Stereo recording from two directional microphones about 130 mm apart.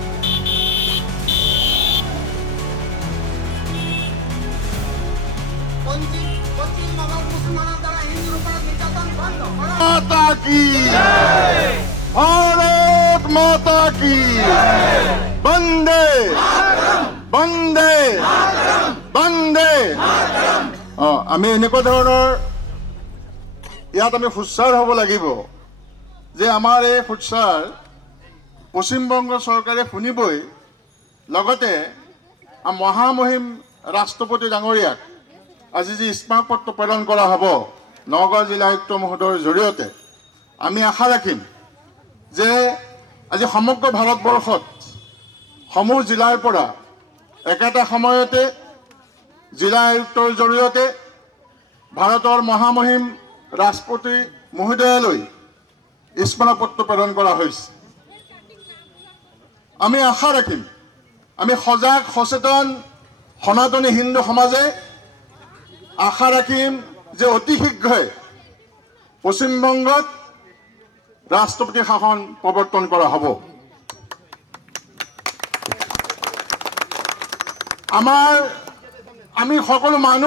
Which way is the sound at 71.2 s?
35° left (ahead or behind).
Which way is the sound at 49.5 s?
35° left (ahead or behind).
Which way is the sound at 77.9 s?
30° left (ahead or behind).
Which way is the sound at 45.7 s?
35° left (ahead or behind).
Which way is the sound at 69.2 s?
30° left (ahead or behind).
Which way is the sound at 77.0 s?
25° left (ahead or behind).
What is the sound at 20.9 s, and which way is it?
A man's voice, 30° left (ahead or behind).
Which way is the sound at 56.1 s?
30° left (ahead or behind).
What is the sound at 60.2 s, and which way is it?
A man's voice, 35° left (ahead or behind).